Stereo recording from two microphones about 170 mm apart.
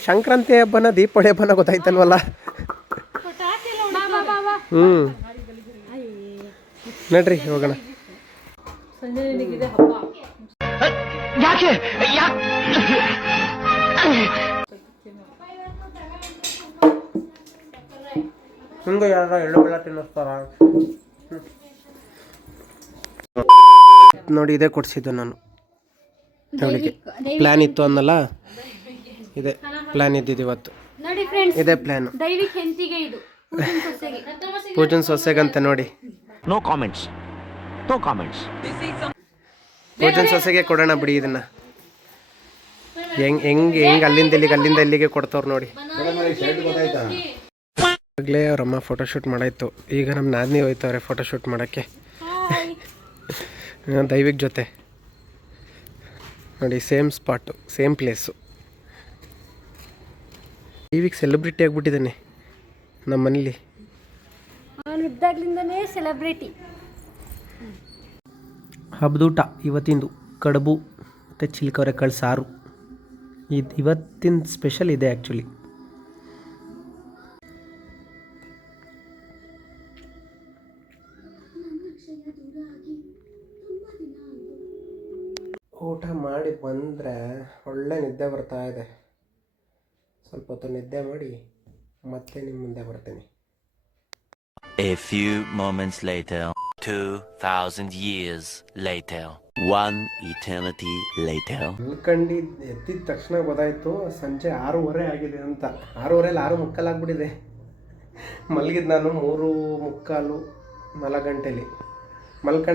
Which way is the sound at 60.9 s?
Centre (ahead or behind).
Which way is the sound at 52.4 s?
10° right (ahead or behind).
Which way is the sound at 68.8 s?
5° left (ahead or behind).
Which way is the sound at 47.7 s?
Centre (ahead or behind).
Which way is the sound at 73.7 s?
5° left (ahead or behind).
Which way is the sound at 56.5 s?
5° right (ahead or behind).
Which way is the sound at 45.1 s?
10° right (ahead or behind).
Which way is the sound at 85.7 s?
25° right (ahead or behind).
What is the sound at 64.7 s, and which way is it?
A woman's voice, 10° right (ahead or behind).